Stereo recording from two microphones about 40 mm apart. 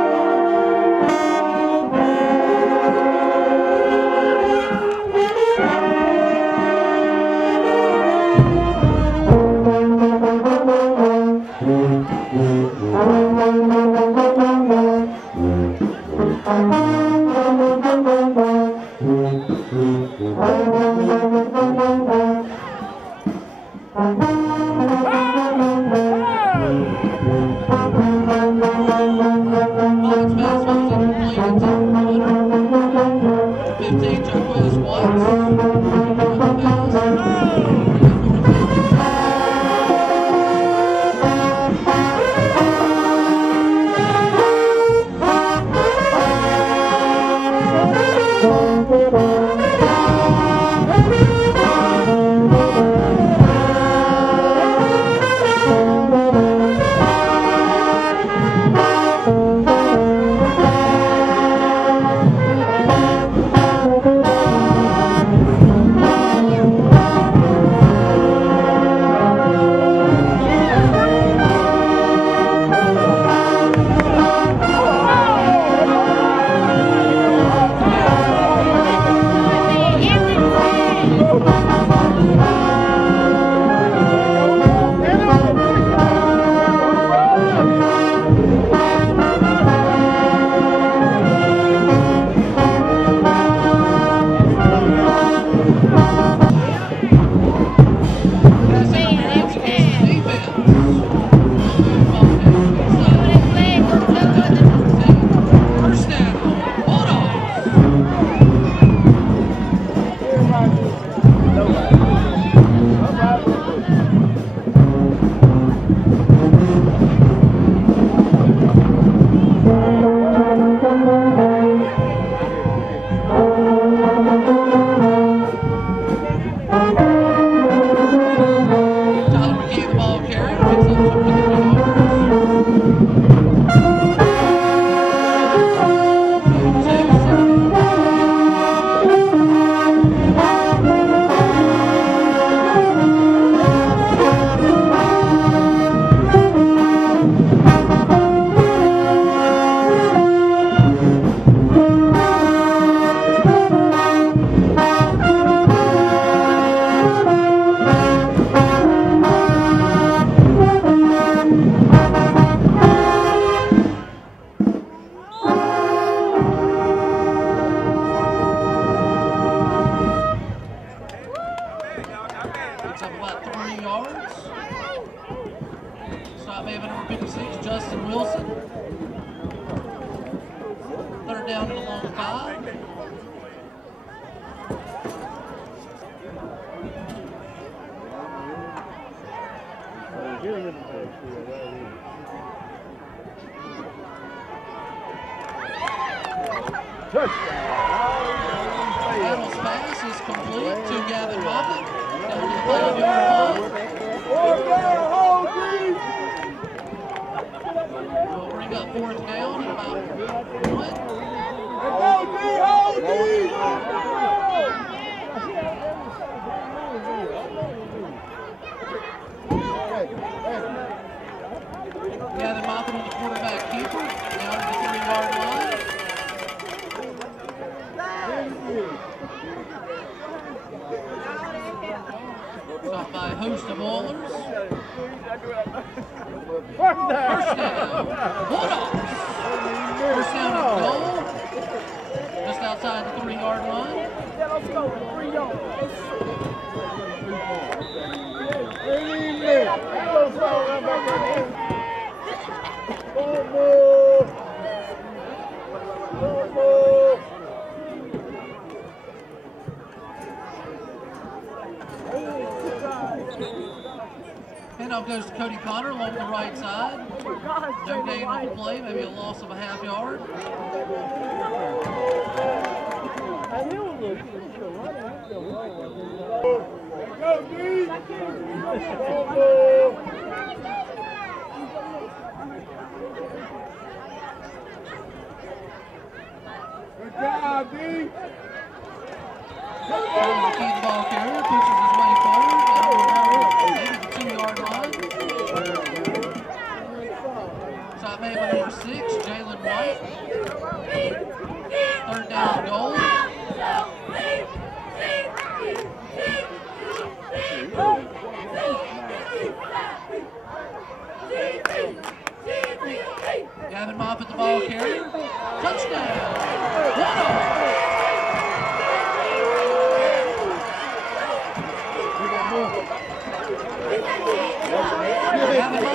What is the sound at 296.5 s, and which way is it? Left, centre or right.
Chatter, right.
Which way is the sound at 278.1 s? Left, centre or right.
Right.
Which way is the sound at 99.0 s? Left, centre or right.
Left.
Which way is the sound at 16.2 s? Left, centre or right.
Centre.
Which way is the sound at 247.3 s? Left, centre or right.
Right.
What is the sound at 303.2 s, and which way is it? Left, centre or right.
Battle cry, right.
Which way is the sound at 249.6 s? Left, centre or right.
Centre.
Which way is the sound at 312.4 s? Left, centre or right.
Right.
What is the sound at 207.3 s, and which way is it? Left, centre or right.
Chatter, centre.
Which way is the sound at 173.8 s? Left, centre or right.
Centre.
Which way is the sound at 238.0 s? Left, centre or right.
Centre.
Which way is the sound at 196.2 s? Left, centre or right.
Right.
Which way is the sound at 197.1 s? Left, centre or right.
Centre.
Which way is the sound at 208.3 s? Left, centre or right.
Centre.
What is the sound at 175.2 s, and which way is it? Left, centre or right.
Run, centre.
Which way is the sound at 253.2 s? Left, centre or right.
Right.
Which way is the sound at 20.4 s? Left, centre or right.
Right.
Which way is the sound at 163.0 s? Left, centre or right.
Right.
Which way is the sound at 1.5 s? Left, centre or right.
Centre.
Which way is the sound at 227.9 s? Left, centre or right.
Right.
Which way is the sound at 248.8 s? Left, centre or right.
Centre.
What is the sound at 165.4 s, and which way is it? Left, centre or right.
Music, right.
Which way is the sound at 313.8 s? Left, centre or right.
Centre.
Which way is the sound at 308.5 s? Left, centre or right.
Right.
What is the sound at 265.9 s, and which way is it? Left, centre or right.
Speech, centre.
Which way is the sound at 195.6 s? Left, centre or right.
Centre.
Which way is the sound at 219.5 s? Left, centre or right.
Centre.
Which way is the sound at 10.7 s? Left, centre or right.
Right.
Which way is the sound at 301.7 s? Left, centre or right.
Right.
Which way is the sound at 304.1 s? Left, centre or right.
Right.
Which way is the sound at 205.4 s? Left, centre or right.
Right.